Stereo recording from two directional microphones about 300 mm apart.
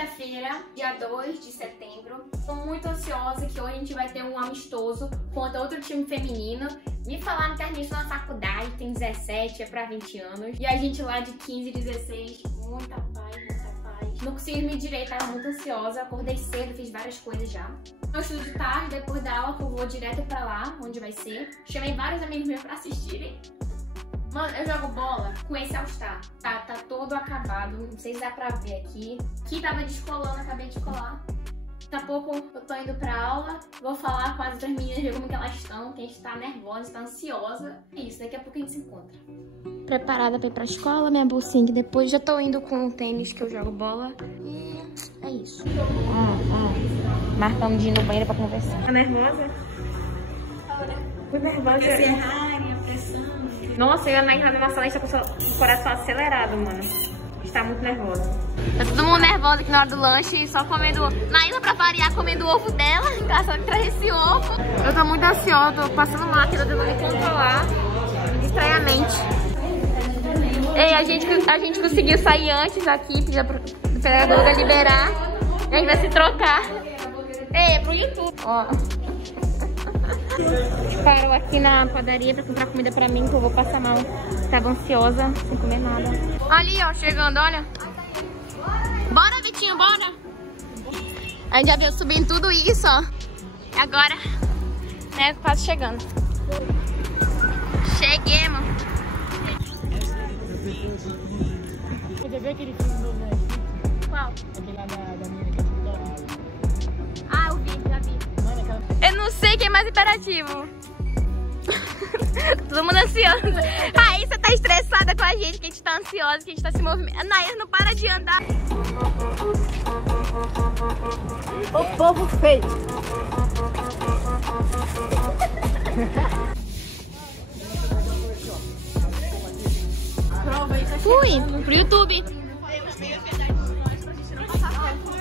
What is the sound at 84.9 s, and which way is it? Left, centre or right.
Speech, centre.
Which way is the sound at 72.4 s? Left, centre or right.
Centre.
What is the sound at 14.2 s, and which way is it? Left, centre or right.
A woman's voice, centre.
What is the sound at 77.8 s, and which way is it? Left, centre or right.
Speech, centre.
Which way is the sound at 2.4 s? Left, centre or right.
Centre.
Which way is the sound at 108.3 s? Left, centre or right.
Centre.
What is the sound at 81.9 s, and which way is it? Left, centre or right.
A woman's voice, right.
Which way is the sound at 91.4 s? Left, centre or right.
Centre.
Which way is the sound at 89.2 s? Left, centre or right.
Centre.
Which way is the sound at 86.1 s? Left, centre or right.
Centre.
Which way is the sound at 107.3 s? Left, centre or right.
Centre.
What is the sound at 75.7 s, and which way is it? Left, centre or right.
Speech, centre.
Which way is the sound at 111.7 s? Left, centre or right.
Centre.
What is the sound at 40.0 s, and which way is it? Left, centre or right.
A woman's voice, centre.